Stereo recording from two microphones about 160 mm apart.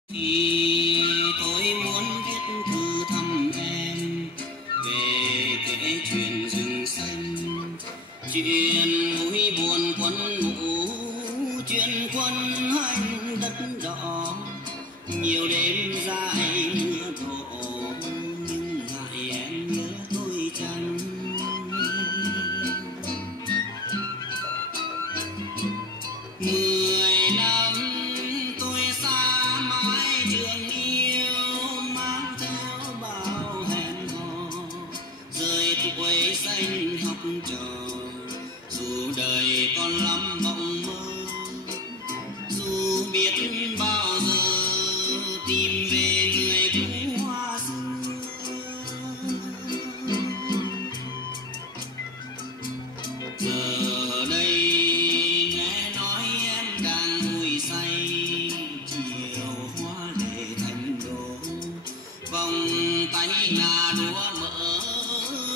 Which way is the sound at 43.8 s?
25° right (ahead or behind).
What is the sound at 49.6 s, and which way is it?
Music, 25° left (ahead or behind).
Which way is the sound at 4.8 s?
35° left (ahead or behind).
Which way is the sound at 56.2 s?
25° right (ahead or behind).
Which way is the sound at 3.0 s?
30° left (ahead or behind).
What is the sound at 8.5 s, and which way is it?
Music, 10° right (ahead or behind).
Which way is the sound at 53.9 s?
25° right (ahead or behind).